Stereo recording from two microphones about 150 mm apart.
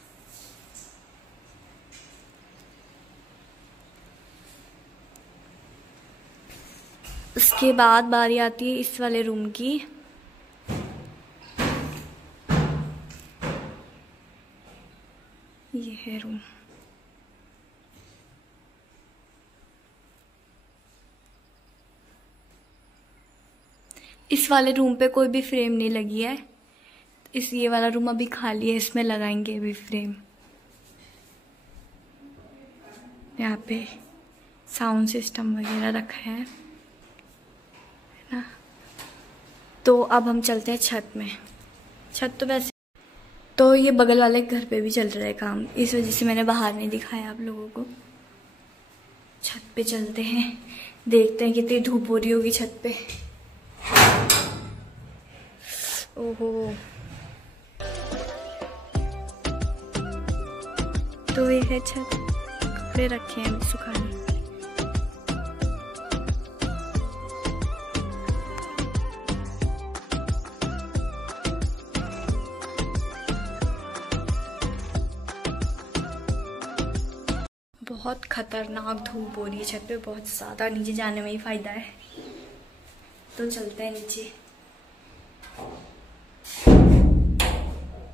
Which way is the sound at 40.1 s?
10° left (ahead or behind).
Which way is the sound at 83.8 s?
10° left (ahead or behind).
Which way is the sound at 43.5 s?
25° left (ahead or behind).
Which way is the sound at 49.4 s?
10° left (ahead or behind).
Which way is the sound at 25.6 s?
10° left (ahead or behind).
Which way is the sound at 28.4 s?
10° left (ahead or behind).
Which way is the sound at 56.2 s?
5° right (ahead or behind).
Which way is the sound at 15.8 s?
10° left (ahead or behind).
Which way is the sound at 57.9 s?
Centre (ahead or behind).